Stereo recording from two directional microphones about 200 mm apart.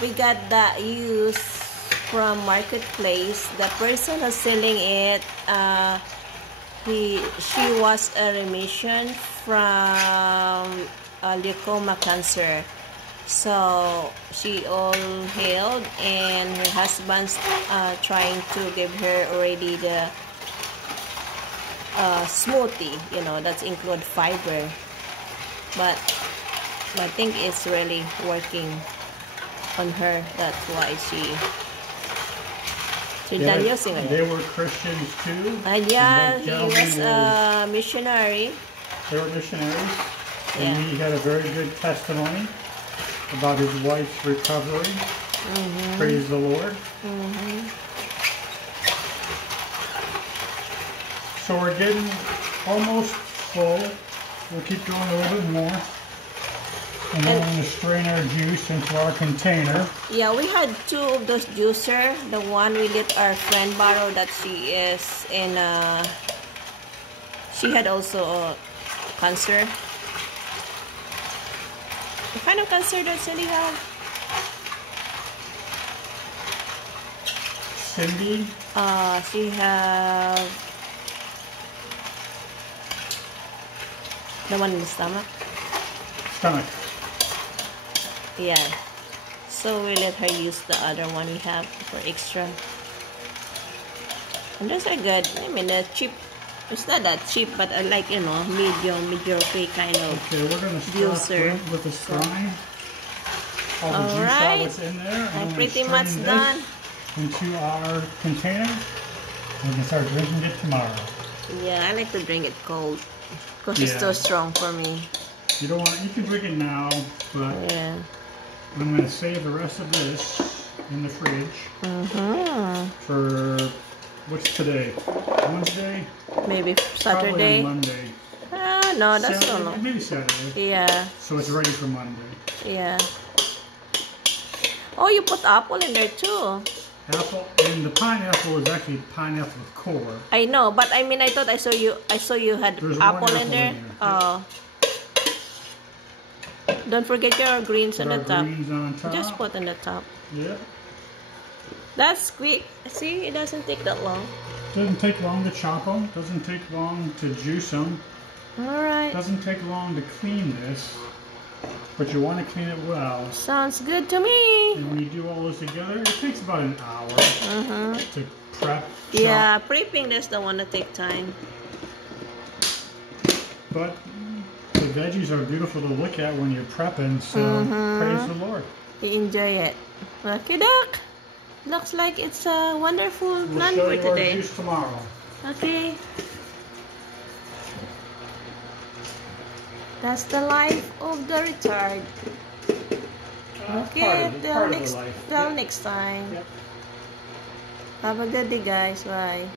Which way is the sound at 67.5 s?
35° right (ahead or behind).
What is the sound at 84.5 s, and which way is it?
Speech, 30° right (ahead or behind).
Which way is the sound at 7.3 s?
35° right (ahead or behind).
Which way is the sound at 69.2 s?
35° right (ahead or behind).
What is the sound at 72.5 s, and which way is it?
Speech, 35° right (ahead or behind).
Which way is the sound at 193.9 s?
20° right (ahead or behind).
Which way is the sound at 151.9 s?
20° right (ahead or behind).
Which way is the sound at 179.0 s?
20° right (ahead or behind).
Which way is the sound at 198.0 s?
20° right (ahead or behind).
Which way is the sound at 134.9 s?
25° right (ahead or behind).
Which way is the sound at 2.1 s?
25° right (ahead or behind).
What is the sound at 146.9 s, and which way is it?
Speech, 25° right (ahead or behind).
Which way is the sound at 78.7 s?
30° right (ahead or behind).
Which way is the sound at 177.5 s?
15° right (ahead or behind).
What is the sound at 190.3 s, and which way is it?
Speech, 20° right (ahead or behind).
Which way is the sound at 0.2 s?
30° right (ahead or behind).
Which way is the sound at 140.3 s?
25° right (ahead or behind).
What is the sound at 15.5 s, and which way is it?
Speech, 35° right (ahead or behind).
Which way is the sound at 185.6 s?
10° right (ahead or behind).